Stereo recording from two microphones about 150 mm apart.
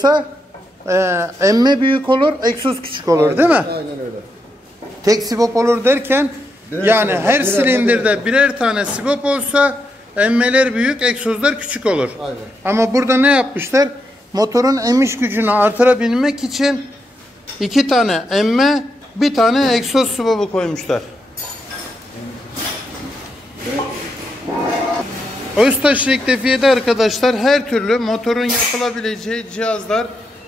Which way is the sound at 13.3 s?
5° right (ahead or behind).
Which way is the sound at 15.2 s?
15° right (ahead or behind).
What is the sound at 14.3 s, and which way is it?
Speech, 25° right (ahead or behind).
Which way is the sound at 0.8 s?
20° right (ahead or behind).